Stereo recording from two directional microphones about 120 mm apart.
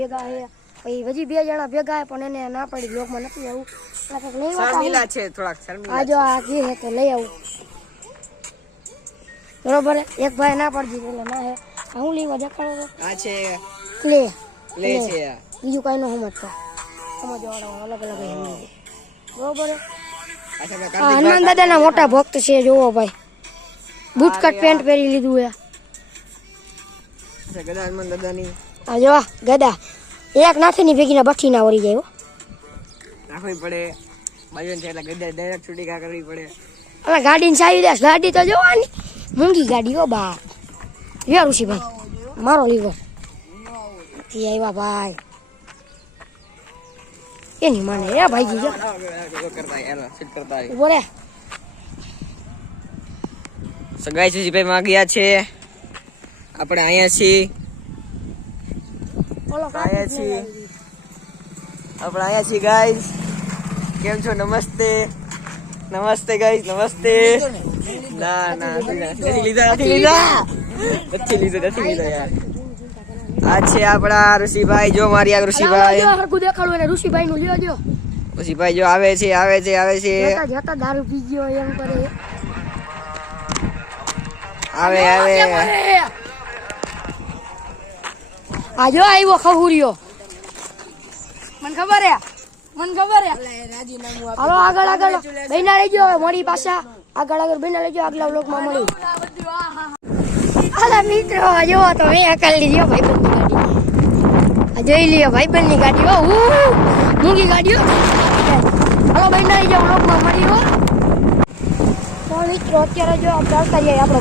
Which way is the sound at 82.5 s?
10° right (ahead or behind).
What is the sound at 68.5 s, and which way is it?
Speech, 35° right (ahead or behind).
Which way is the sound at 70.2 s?
25° right (ahead or behind).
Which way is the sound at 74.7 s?
Centre (ahead or behind).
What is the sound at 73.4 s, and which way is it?
Speech, 15° right (ahead or behind).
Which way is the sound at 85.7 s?
15° right (ahead or behind).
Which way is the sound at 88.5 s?
20° left (ahead or behind).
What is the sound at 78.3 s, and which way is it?
Speech, centre (ahead or behind).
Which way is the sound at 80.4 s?
30° right (ahead or behind).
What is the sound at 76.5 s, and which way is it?
Speech, 10° right (ahead or behind).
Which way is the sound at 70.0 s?
10° right (ahead or behind).